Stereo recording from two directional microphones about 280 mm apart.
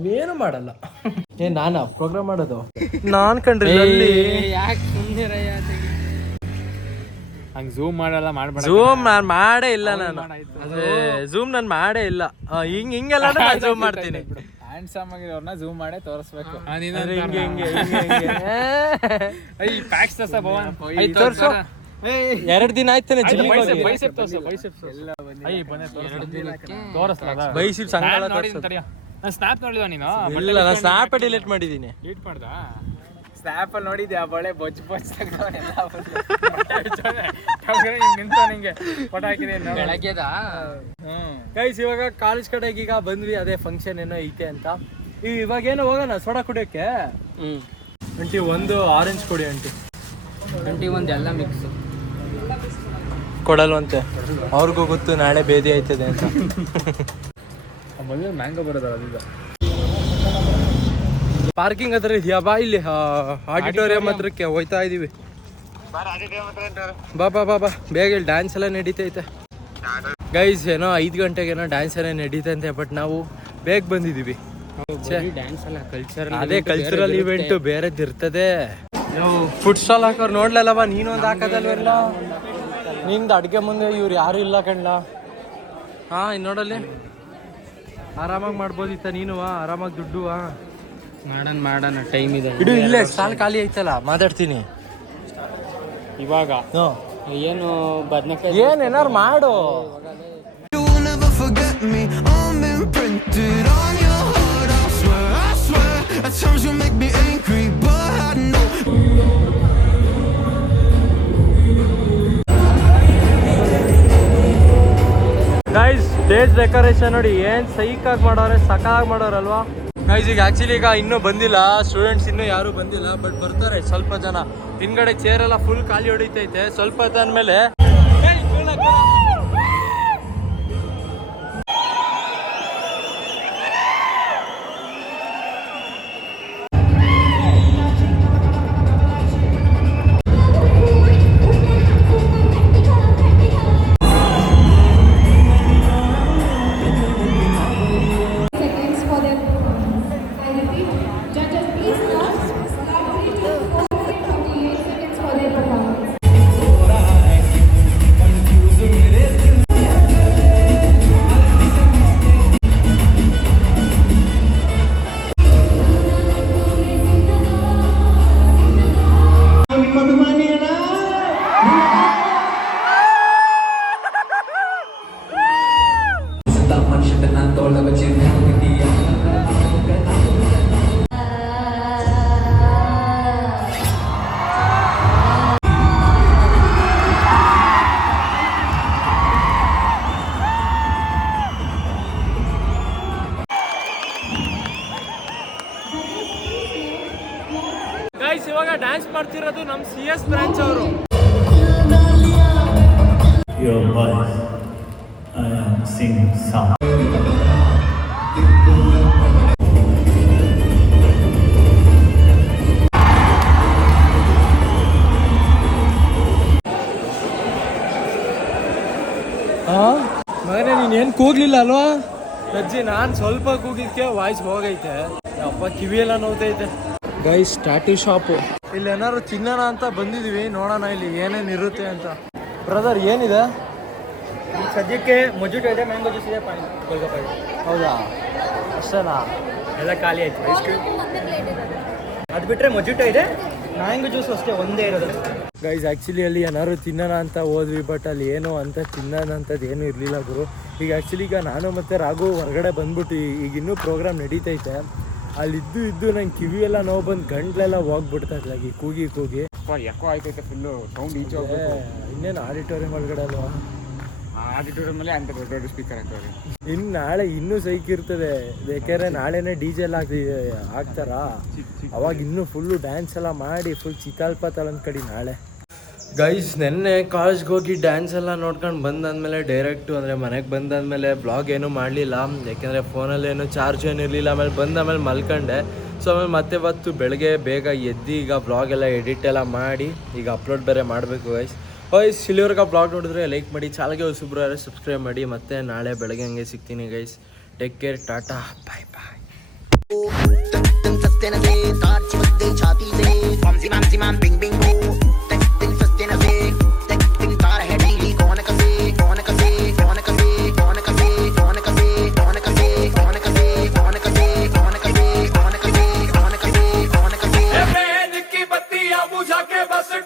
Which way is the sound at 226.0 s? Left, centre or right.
Centre.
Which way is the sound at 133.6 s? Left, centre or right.
Centre.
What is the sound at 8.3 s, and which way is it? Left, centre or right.
Speech, centre.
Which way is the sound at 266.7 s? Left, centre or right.
Centre.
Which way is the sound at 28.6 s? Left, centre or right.
Right.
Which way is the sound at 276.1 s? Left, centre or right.
Centre.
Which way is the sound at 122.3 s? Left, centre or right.
Centre.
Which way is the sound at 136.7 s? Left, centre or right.
Centre.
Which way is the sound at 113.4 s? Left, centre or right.
Centre.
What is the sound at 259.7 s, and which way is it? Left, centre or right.
Speech, left.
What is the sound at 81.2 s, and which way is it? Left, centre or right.
Speech, centre.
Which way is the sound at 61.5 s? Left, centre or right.
Centre.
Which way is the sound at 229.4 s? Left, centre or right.
Centre.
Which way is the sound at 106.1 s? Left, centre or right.
Centre.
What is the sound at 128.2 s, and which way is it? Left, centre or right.
Music, left.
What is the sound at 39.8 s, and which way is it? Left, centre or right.
Speech, right.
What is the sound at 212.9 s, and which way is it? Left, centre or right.
Music, centre.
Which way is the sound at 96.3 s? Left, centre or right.
Right.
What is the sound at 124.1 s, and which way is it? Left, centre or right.
A man's voice, centre.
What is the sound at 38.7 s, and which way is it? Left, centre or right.
Speech, centre.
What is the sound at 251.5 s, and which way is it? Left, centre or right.
Speech, centre.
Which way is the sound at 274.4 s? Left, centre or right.
Centre.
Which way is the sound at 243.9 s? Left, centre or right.
Centre.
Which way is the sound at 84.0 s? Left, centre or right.
Right.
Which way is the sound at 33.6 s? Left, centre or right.
Centre.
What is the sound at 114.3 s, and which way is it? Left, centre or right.
Speech, centre.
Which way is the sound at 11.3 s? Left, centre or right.
Centre.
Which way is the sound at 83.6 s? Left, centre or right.
Right.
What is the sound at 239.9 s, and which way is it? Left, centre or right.
Speech, centre.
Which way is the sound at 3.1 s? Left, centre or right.
Centre.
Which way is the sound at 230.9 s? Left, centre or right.
Right.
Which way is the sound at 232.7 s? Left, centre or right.
Centre.